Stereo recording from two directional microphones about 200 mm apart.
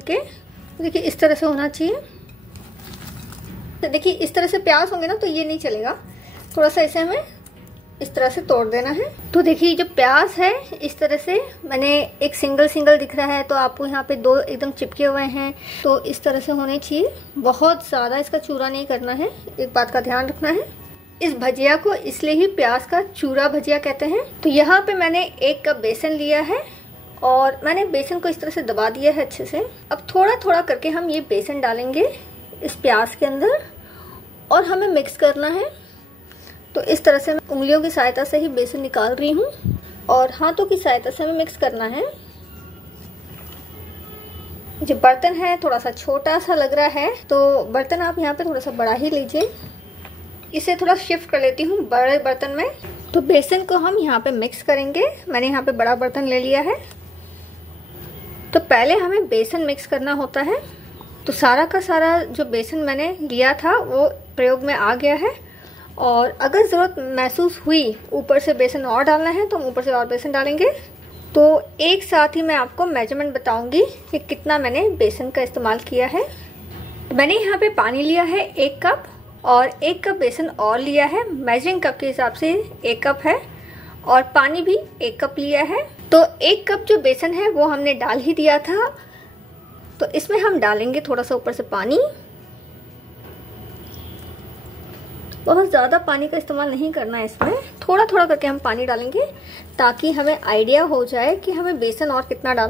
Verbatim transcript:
के देखिए इस तरह से होना चाहिए। तो देखिए इस तरह से प्याज होंगे ना तो ये नहीं चलेगा, थोड़ा सा इसे हमें इस तरह से तोड़ देना है। तो देखिए जो प्याज है इस तरह से मैंने एक सिंगल सिंगल दिख रहा है, तो आपको यहाँ पे दो एकदम चिपके हुए हैं, तो इस तरह से होने चाहिए। बहुत ज़्यादा इसका चूरा नहीं करना है, एक बात का ध्यान रखना है। इस भजिया को इसलिए ही प्याज का चूरा भजिया कहते हैं। तो यहाँ पे मैंने एक कप बेसन लिया है और मैंने बेसन को इस तरह से दबा दिया है अच्छे से। अब थोड़ा थोड़ा करके हम ये बेसन डालेंगे इस प्याज के अंदर और हमें मिक्स करना है। तो इस तरह से मैं उंगलियों की सहायता से ही बेसन निकाल रही हूँ और हाथों की सहायता से हमें मिक्स करना है। जो बर्तन है थोड़ा सा छोटा सा लग रहा है, तो बर्तन आप यहाँ पे थोड़ा सा बड़ा ही लीजिए। इसे थोड़ा शिफ्ट कर लेती हूँ बड़े बर्तन में। तो बेसन को हम यहाँ पे मिक्स करेंगे। मैंने यहाँ पे बड़ा बर्तन ले लिया है। तो पहले हमें बेसन मिक्स करना होता है। तो सारा का सारा जो बेसन मैंने लिया था वो प्रयोग में आ गया है, और अगर ज़रूरत महसूस हुई ऊपर से बेसन और डालना है तो हम ऊपर से और बेसन डालेंगे। तो एक साथ ही मैं आपको मेजरमेंट बताऊंगी कि कितना मैंने बेसन का इस्तेमाल किया है। मैंने यहाँ पे पानी लिया है एक कप और एक कप बेसन और लिया है। मेजरिंग कप के हिसाब से एक कप है और पानी भी एक कप लिया है। तो एक कप जो बेसन है वो हमने डाल ही दिया था, तो इसमें हम डालेंगे थोड़ा सा ऊपर से पानी। बहुत ज़्यादा पानी का इस्तेमाल नहीं करना है इसमें, थोड़ा थोड़ा करके हम पानी डालेंगे ताकि हमें आइडिया हो जाए कि हमें बेसन और कितना डालना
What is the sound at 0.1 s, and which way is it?
Speech, 5° left (ahead or behind).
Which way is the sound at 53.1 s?
30° left (ahead or behind).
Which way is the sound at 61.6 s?
Centre (ahead or behind).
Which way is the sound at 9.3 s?
Centre (ahead or behind).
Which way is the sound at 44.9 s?
5° left (ahead or behind).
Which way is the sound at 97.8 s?
Centre (ahead or behind).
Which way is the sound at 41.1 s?
30° left (ahead or behind).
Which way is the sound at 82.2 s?
Centre (ahead or behind).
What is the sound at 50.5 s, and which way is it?
A woman's voice, 5° left (ahead or behind).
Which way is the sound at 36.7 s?
15° left (ahead or behind).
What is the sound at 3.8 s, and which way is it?
A woman's voice, 20° left (ahead or behind).